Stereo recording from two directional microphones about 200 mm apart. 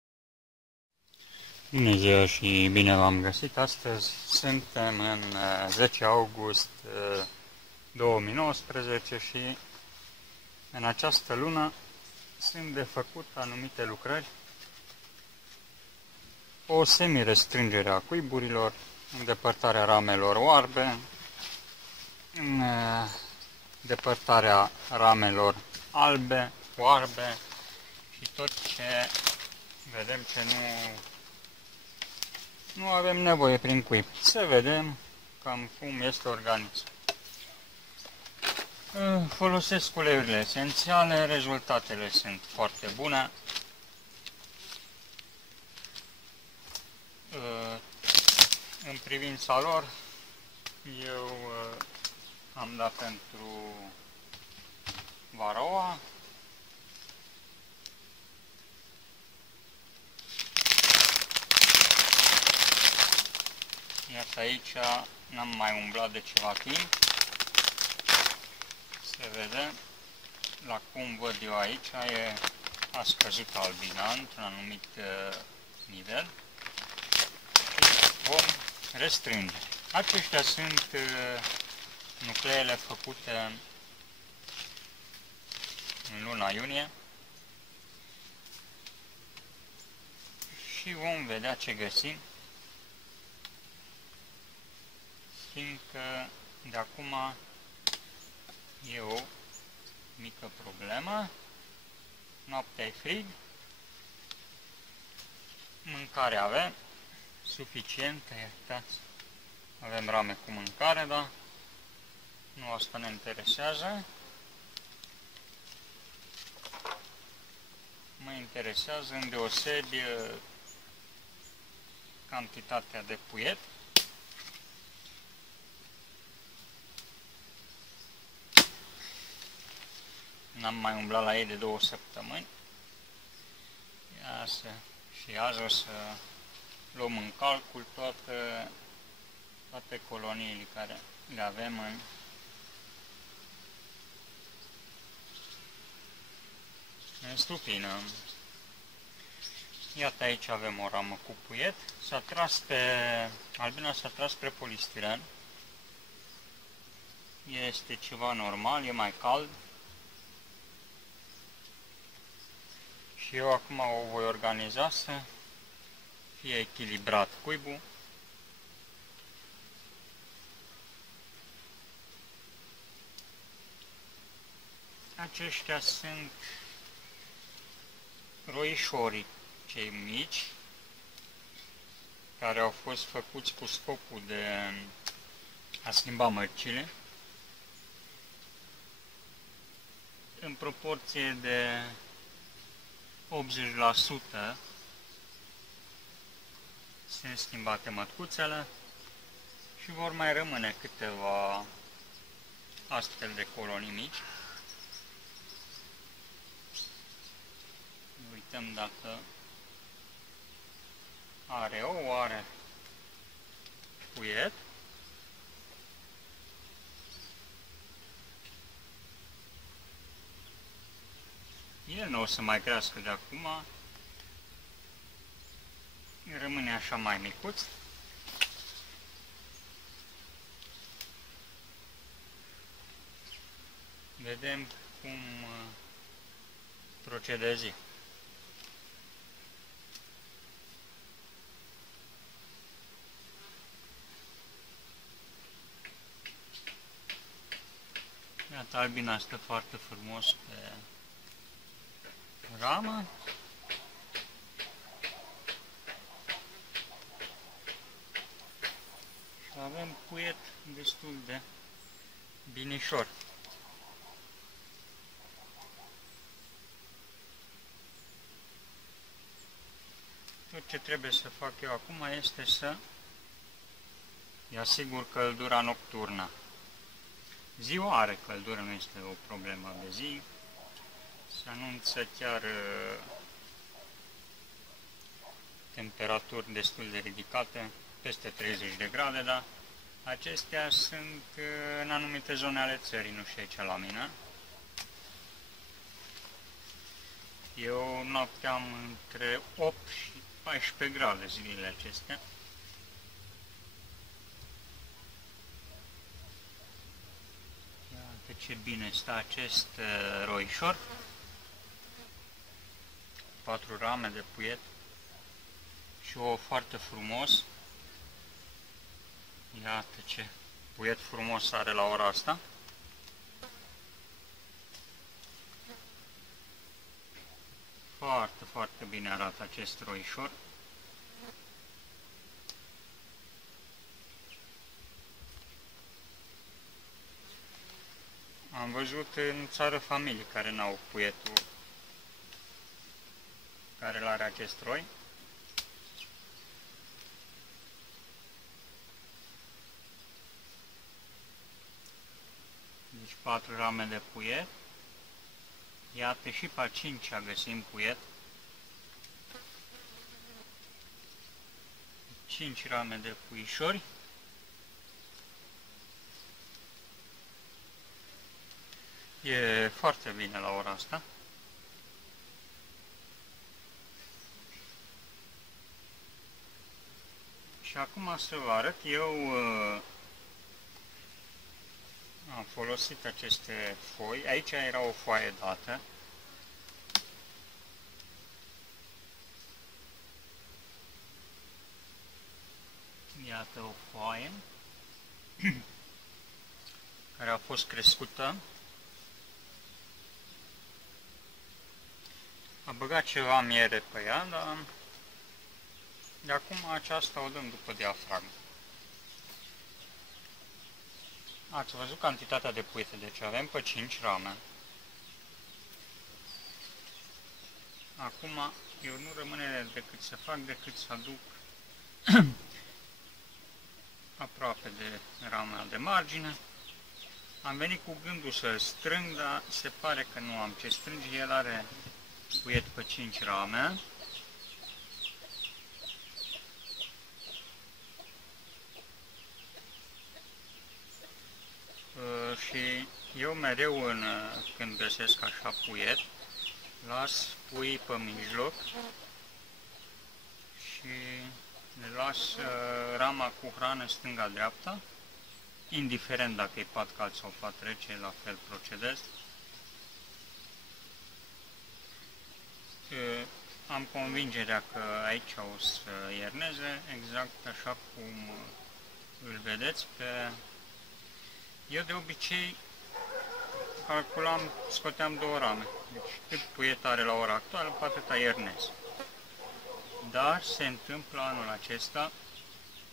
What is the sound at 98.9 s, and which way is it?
Speech, centre (ahead or behind).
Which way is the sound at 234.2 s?
Centre (ahead or behind).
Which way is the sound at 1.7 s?
30° left (ahead or behind).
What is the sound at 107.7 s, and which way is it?
Speech, 5° left (ahead or behind).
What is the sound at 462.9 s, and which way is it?
Speech, 5° left (ahead or behind).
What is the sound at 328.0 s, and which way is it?
Speech, centre (ahead or behind).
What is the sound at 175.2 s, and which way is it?
Speech, centre (ahead or behind).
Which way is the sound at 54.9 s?
Centre (ahead or behind).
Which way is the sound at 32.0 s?
40° left (ahead or behind).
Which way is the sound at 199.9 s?
5° left (ahead or behind).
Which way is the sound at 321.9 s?
Centre (ahead or behind).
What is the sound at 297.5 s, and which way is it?
Speech, centre (ahead or behind).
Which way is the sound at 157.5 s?
Centre (ahead or behind).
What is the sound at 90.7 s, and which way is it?
Speech, centre (ahead or behind).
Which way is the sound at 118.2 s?
Centre (ahead or behind).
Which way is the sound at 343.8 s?
5° right (ahead or behind).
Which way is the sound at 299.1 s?
Centre (ahead or behind).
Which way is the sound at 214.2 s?
5° left (ahead or behind).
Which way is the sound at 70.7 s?
Centre (ahead or behind).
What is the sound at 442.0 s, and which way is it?
Speech, 5° left (ahead or behind).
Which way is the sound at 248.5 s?
Centre (ahead or behind).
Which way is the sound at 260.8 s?
Centre (ahead or behind).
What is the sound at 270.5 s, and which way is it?
Speech, centre (ahead or behind).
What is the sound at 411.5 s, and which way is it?
Speech, centre (ahead or behind).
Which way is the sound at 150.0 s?
5° left (ahead or behind).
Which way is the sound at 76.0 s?
Centre (ahead or behind).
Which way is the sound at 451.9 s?
Centre (ahead or behind).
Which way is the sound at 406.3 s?
10° left (ahead or behind).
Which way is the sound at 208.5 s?
5° right (ahead or behind).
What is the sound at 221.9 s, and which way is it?
Speech, centre (ahead or behind).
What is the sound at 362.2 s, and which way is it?
Speech, centre (ahead or behind).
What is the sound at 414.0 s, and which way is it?
Speech, centre (ahead or behind).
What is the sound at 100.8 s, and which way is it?
Speech, centre (ahead or behind).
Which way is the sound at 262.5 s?
5° left (ahead or behind).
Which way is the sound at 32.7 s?
15° left (ahead or behind).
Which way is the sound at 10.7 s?
15° left (ahead or behind).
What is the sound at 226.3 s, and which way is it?
Speech, centre (ahead or behind).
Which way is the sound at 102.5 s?
Centre (ahead or behind).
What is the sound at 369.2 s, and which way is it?
Speech, 5° left (ahead or behind).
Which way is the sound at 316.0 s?
Centre (ahead or behind).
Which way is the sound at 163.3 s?
5° left (ahead or behind).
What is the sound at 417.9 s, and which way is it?
Speech, centre (ahead or behind).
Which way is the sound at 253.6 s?
45° right (ahead or behind).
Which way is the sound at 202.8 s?
Centre (ahead or behind).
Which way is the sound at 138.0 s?
Centre (ahead or behind).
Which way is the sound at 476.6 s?
5° left (ahead or behind).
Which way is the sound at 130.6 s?
Centre (ahead or behind).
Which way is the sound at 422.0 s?
Centre (ahead or behind).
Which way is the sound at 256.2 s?
45° right (ahead or behind).